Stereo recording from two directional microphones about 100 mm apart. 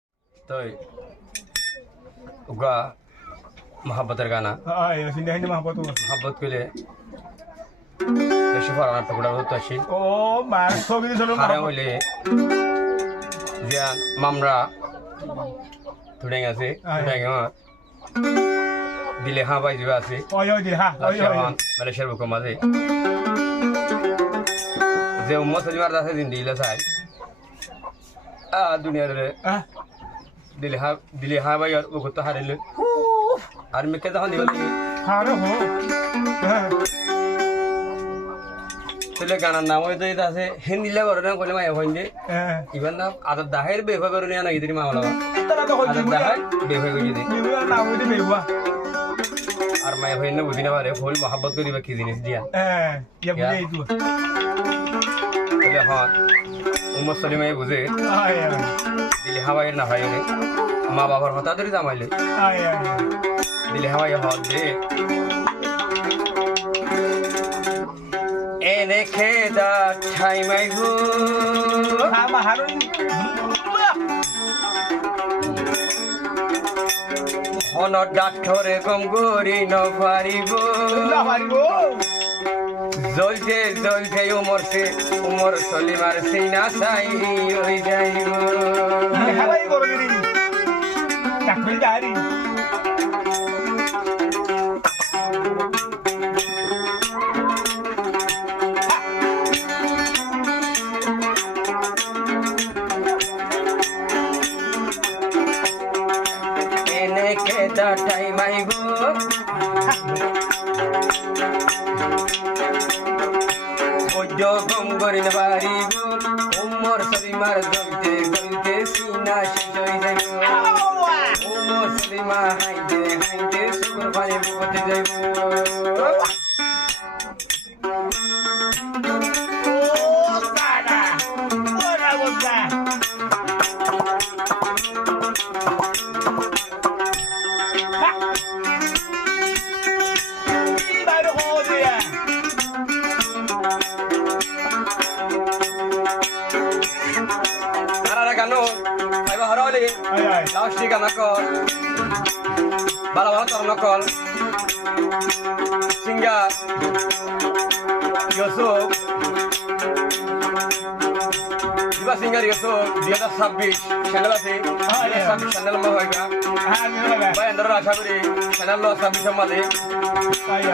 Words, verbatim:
Toy. उगा मोहब्बतेर गाना मोहब्बत करले বেশি পড়ানোর টুকরা হতো আসি ও মার ছবি দিছিল আরে হইলে জিয়ান মামরা ধুড়েং আছে ধুড়েং দিলে হা বাই দিবা আছে ওই ওই দিলে হা ওই ওই মালয়েশিয়ার বুক মাঝে যে উম্মত সলিমার দাসে দিন দিলে চাই আ দুনিয়ার দিলে হা দিলে হা বাই আর বুক তো হারিলে আর মেকে যখন দিলে হারে হো তাহলে গানার নাম হয়তো এটা আছে হিন্দিলে করে না কইলে মায়া হইন্দে ইভেন না আদর দাহের বেফা করে না ইদির মামলা তারা তো হইছে দাহে বেফা করে দিই নিউয়ার নাম হইতে বেফা আর মায়া হইনে বুঝিনা পারে ফুল mohabbat করিবা কি জিনিস দিয়া হ্যাঁ ইয়া বুঝে এই তো তাহলে হ্যাঁ উম্মত সলিমাই বুঝে আয় আয় দিলে হাওয়ায়ের না হয় মা বাবার কথা ধরে জামাইলে আয় আয় দিলে হাওয়ায় হদ দে এনে খেদা ঠাই মাই গো আমা হারুন হন ডাক্তরে কম গরি ন পারিব না পারিব জলতে জলতে উমরছে উমর সলিমার সিনা চাই হই যাইব হালাই করলি কাকবিল দারি the time I go Ojo gomgor in bari go Umor Salimar golte golte sina shoi jaibo Umor Salimar haide haide sugar bhai bote jaibo Oh sada ora boza Last week, I'm not called. But I want to not call. Singer Yusuf. You are singer Yusuf. The other subject channel is the channel. Channel. By Andhra Shaguri. Channel. Subject.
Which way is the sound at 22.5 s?
Centre (ahead or behind).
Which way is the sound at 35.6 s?
5° right (ahead or behind).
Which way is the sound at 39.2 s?
5° right (ahead or behind).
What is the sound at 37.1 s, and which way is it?
Music, 5° right (ahead or behind).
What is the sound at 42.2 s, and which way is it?
Speech, 15° left (ahead or behind).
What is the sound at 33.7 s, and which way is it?
A man's voice, 5° right (ahead or behind).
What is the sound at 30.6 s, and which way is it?
A man's voice, 10° right (ahead or behind).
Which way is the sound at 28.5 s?
5° right (ahead or behind).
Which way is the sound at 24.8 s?
10° right (ahead or behind).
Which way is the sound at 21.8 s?
10° right (ahead or behind).